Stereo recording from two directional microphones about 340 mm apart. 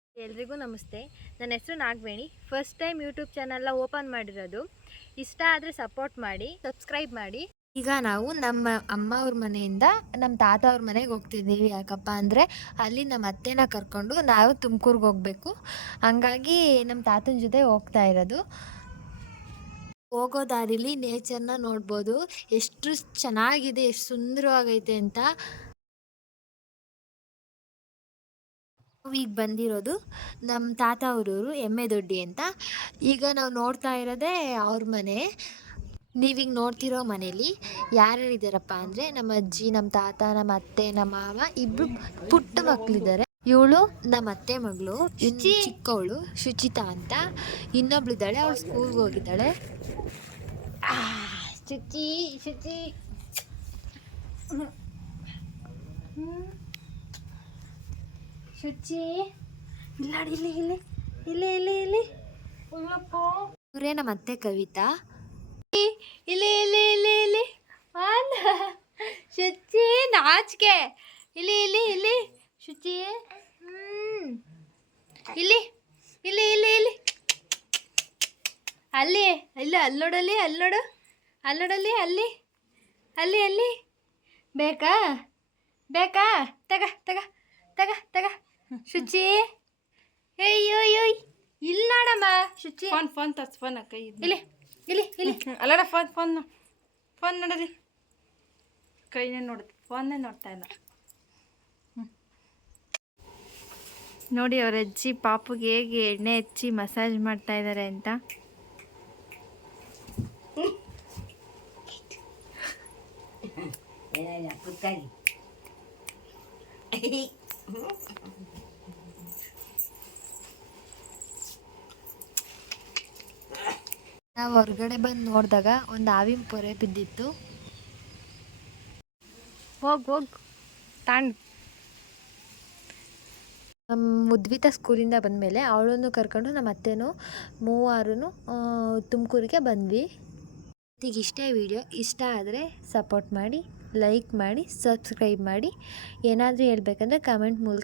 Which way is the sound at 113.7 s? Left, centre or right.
Centre.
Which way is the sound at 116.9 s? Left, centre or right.
Centre.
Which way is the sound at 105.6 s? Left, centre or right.
Centre.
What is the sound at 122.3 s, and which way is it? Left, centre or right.
Typing, centre.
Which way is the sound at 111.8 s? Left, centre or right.
Centre.